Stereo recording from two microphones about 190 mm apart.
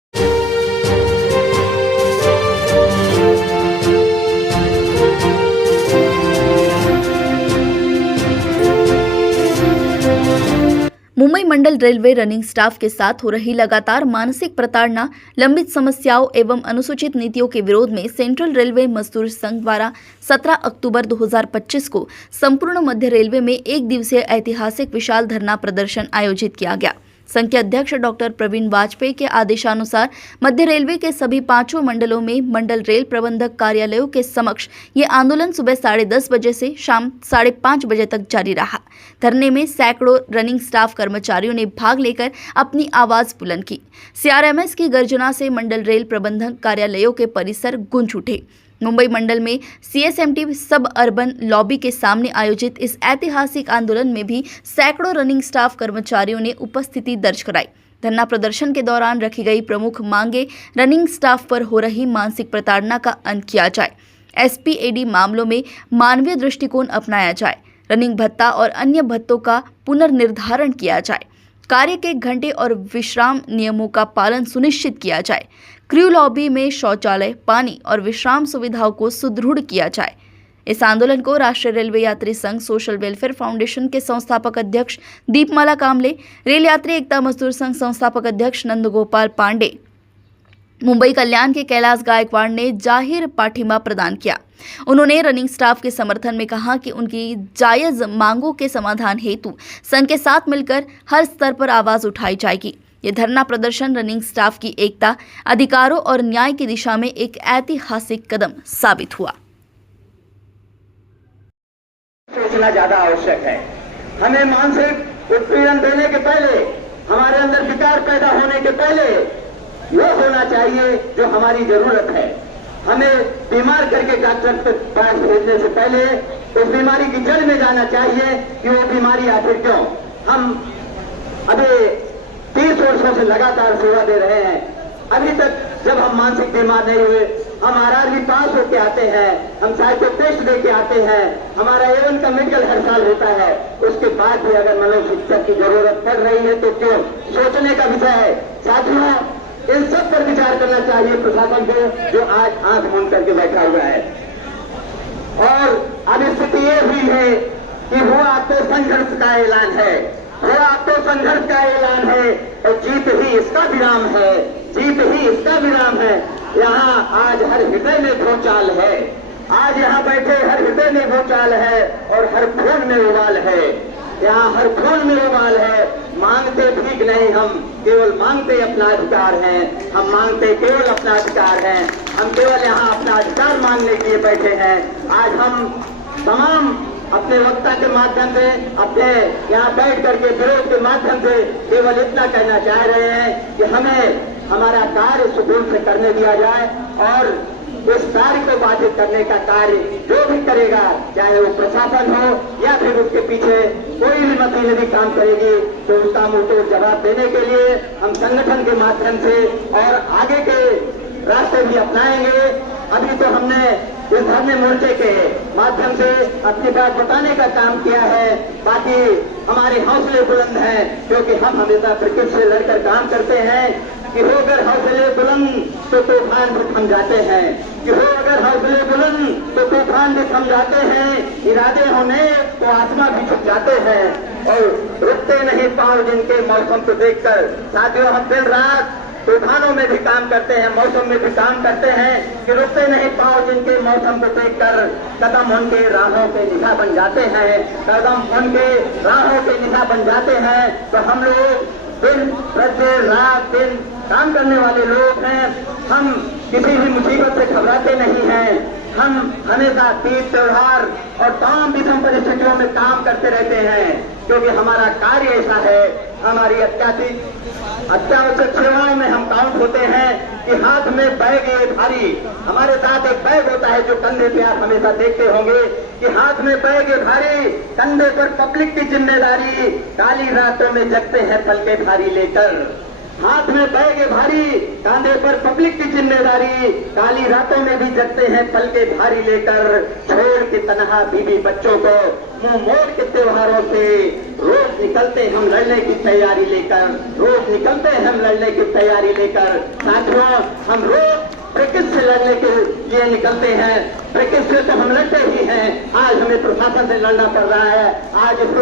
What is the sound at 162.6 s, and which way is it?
A man's voice, 70° right (ahead or behind).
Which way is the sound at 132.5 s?
65° right (ahead or behind).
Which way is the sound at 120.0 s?
65° right (ahead or behind).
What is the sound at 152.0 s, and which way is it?
A man's voice, 60° right (ahead or behind).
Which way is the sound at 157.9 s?
70° right (ahead or behind).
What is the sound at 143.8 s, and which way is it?
A man's voice, 65° right (ahead or behind).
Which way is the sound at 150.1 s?
70° right (ahead or behind).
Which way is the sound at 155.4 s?
60° right (ahead or behind).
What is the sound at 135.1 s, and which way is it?
A man's voice, 70° right (ahead or behind).